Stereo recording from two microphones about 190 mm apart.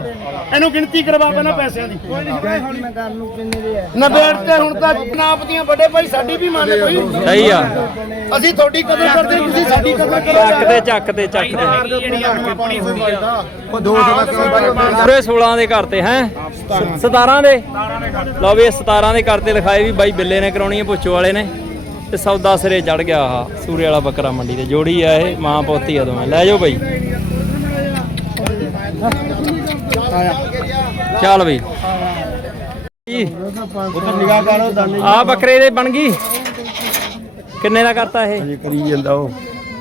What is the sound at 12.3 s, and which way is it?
Speech, 20° right (ahead or behind).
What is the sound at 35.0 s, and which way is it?
Speech, 5° right (ahead or behind).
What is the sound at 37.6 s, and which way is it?
Speech, 5° right (ahead or behind).